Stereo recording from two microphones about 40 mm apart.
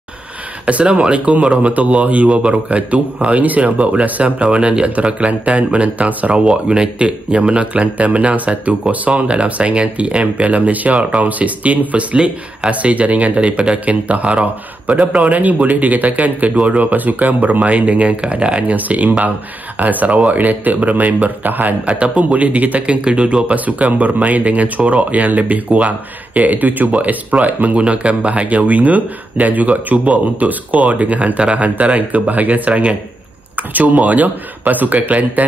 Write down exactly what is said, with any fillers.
Assalamualaikum warahmatullahi wabarakatuh. Hari ini saya nak buat ulasan perlawanan di antara Kelantan menentang Sarawak United, yang mana Kelantan menang satu kosong dalam saingan T M Piala Malaysia Round enam belas First League hasil jaringan daripada Ken Tahara. Pada perlawanan ini boleh dikatakan kedua-dua pasukan bermain dengan keadaan yang seimbang. Sarawak United bermain bertahan, ataupun boleh dikatakan kedua-dua pasukan bermain dengan corak yang lebih kurang, iaitu cuba exploit menggunakan bahagian winger dan juga cuba untuk skor dengan hantaran-hantaran ke bahagian serangan. Cumanya pasukan Kelantan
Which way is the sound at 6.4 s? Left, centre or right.
Right.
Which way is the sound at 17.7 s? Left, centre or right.
Right.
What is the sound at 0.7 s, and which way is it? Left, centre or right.
Speech, right.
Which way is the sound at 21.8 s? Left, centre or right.
Right.